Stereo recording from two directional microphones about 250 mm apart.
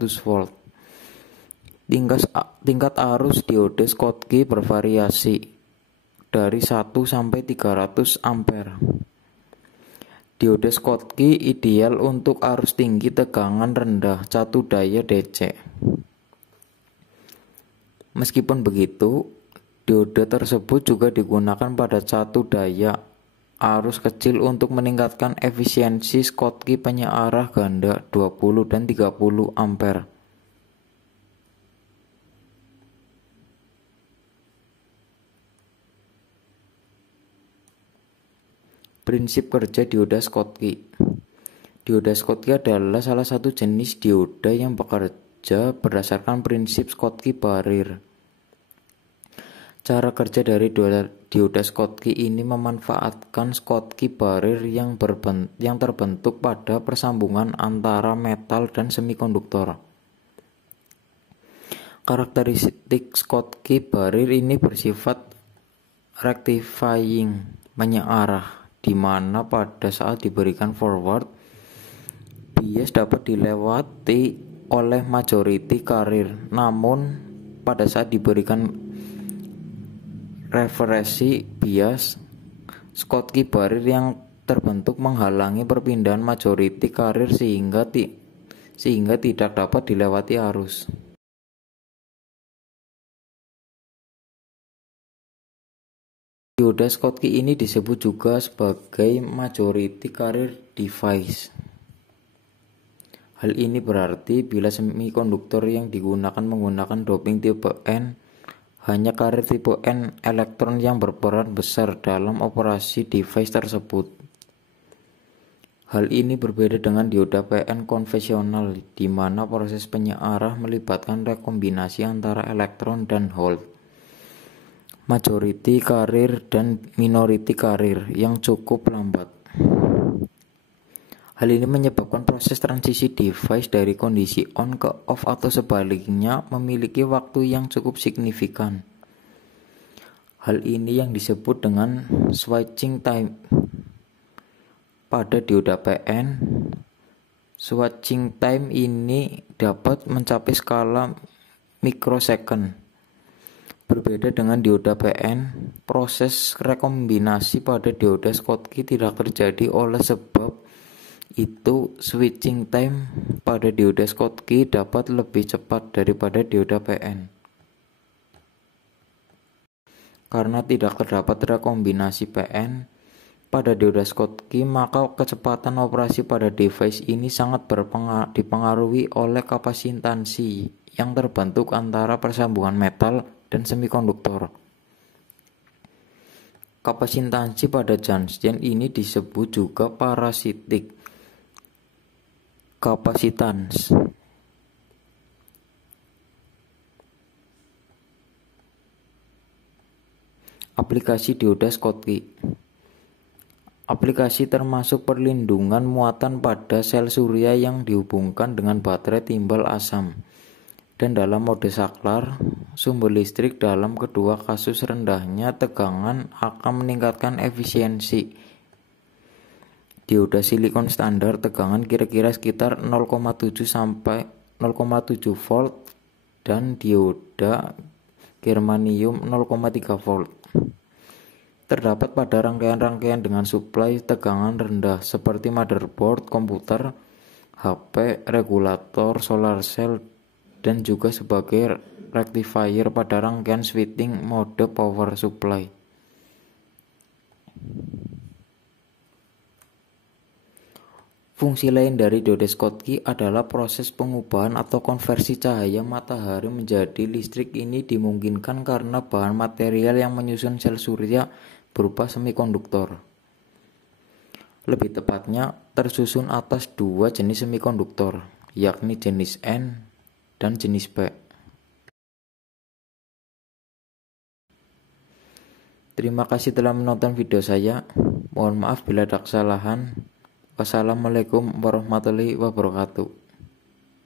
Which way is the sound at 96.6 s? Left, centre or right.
Left.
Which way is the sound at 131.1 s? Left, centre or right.
Left.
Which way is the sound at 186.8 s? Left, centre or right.
Left.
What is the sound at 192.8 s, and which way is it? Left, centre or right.
A man's voice, left.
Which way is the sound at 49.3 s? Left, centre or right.
Left.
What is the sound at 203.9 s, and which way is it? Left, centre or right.
Speech, left.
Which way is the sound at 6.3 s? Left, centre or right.
Left.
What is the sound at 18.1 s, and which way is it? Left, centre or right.
Speech, left.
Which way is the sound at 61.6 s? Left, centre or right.
Left.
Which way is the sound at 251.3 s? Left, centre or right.
Left.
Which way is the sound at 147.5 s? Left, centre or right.
Left.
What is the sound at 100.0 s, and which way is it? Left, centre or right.
Speech, left.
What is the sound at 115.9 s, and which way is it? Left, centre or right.
Speech, left.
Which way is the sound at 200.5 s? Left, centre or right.
Left.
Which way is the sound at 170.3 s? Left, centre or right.
Left.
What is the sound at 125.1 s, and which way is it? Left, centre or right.
Speech, left.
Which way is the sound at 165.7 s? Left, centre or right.
Left.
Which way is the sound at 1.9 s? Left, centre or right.
Left.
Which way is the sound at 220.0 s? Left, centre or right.
Left.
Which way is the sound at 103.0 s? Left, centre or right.
Left.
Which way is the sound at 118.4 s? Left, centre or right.
Left.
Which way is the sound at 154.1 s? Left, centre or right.
Left.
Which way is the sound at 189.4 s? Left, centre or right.
Left.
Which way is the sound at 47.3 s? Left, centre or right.
Left.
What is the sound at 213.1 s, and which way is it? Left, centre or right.
Speech, left.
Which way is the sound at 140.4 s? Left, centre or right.
Left.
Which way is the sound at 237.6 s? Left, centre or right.
Left.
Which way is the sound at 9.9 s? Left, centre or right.
Left.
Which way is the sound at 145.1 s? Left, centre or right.
Left.